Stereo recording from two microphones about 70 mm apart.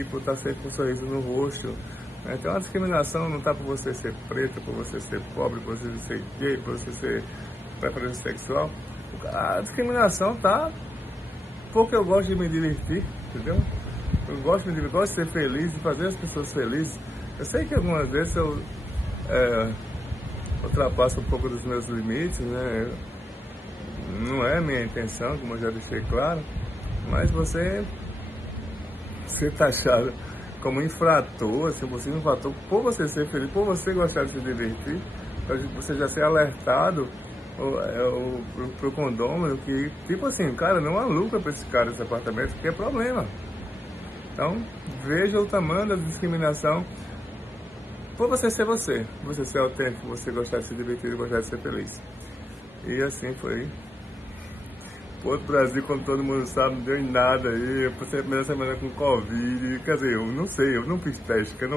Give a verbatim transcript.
por estar sempre com um sorriso no rosto. Então a discriminação não está por você ser preto, por você ser pobre, por você ser gay, por você ser preferência sexual. A discriminação está porque eu gosto de me divertir, entendeu? Eu gosto de me divertir, gosto de ser feliz, de fazer as pessoas felizes. Eu sei que algumas vezes eu é, ultrapasso um pouco dos meus limites, né? Não é a minha intenção, como eu já deixei claro, mas você ser taxado como infrator, assim, você infrator por você ser feliz, por você gostar de se divertir, você já ser alertado o, o, pro condômino que, tipo assim, cara, não aluga para esse cara esse apartamento, porque é problema. Então, veja o tamanho da discriminação por você ser você, você ser autêntico, você gostar de se divertir e gostar de ser feliz. E assim foi. O Brasil, como todo mundo sabe, não deu em nada aí. Eu passei a primeira semana com Covid. Quer dizer, eu não sei, eu não fiz teste. Eu não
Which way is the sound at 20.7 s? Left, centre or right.
Left.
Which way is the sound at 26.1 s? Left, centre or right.
Left.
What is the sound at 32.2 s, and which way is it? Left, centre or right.
Speech, left.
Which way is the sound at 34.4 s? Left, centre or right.
Left.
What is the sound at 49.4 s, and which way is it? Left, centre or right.
A man's voice, left.